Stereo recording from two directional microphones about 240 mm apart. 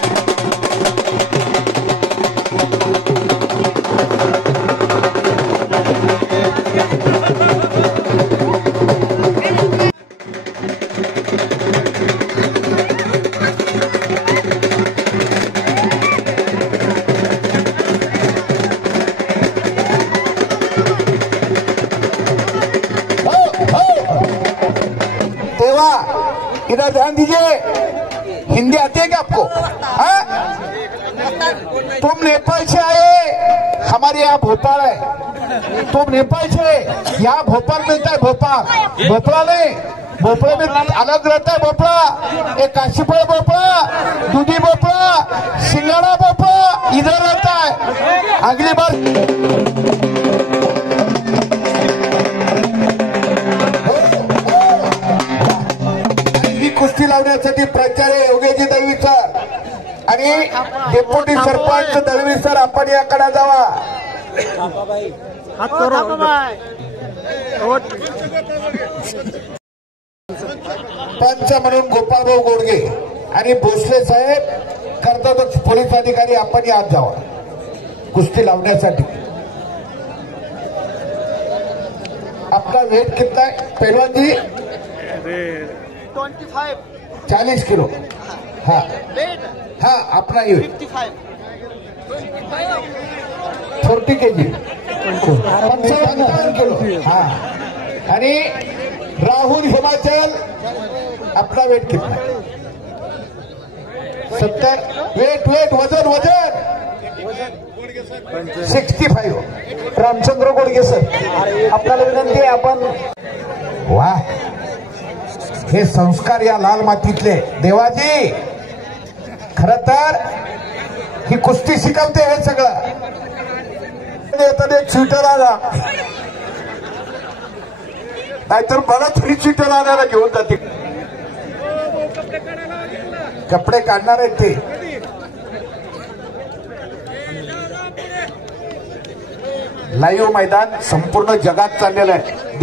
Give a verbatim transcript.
इधर ध्यान दीजिए, हिंदी आती है क्या आपको? हाँ? तुम नेपाल से आए, हमारे यहाँ भोपाल है। तुम नेपाल से, यहाँ भोपाल मिलता है। भोपाल भोपाल नहीं, भोपाल में अलग रहता है। भोपाल एक काशीपुर भोपाल, दूधी भोपाल, सिंगाड़ा भोपाल इधर रहता है। अगली बार कुस्ती लावण्यासाठी प्राचार्य योगेजी दळवी सर आणि डेप्युटी सरपंच दळवी सर आपण याकडे जावा। पंच म्हणून गोपाळभाऊ गोडगे आणि भोसले साहेब कर्तव्य पोलीस अधिकारी आपण यात जावा कुस्ती लावण्यासाठी। आपका वेट कितना है पहलवान जी? चालीस किलो। हाँ हाँ अपना ये फोर्टी के जी पंचावन्न किलो। हाँ आणि राहुल हिमाचल अपना वेट कितना? सत्तर। वेट वेट वजन वजन sixty five. Ramchandra Godge sir आपल्याला विनंती आहे आपण। वाह हे संस्कार या लाल मातीतले देवाजी। खर तर ही कुस्ती शिकवते हे सगळं। एक स्वीटर आला नाहीतर मला थोडी स्वीटर आणायला घेऊन जाते। कपडे काढणार आहेत ते। लाईव्ह मैदान संपूर्ण जगात चाललेलं आहे।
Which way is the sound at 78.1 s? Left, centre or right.
Left.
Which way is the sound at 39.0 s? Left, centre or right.
Centre.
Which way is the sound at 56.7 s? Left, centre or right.
Left.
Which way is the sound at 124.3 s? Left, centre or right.
Centre.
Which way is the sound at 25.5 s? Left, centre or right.
Centre.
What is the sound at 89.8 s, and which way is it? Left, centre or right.
A man's voice, left.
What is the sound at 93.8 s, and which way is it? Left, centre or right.
A man's voice, left.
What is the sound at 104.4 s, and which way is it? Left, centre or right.
A man's voice, left.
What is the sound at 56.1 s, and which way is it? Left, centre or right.
Music, right.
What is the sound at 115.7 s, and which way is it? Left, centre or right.
A man's voice, centre.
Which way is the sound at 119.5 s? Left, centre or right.
Centre.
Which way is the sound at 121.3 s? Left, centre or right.
Centre.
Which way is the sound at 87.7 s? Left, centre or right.
Left.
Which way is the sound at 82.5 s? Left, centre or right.
Left.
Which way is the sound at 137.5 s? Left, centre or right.
Left.